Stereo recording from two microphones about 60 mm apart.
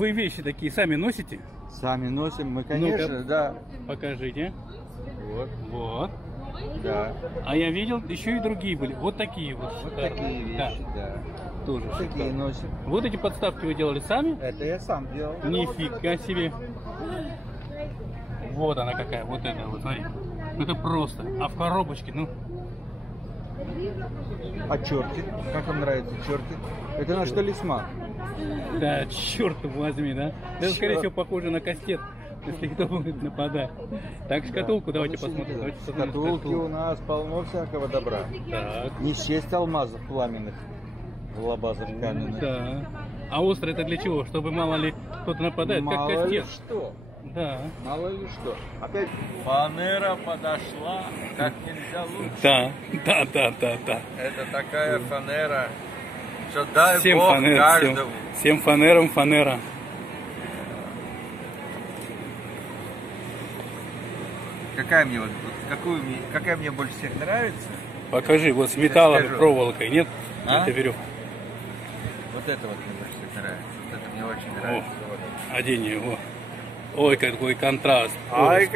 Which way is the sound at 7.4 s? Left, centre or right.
Centre.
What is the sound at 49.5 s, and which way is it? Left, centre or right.
Speech, left.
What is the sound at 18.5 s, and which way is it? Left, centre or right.
Speech, right.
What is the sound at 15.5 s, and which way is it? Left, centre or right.
Speech, right.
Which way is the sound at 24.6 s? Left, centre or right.
Right.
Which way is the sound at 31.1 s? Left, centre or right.
Right.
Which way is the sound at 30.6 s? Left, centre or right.
Right.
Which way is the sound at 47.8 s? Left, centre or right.
Right.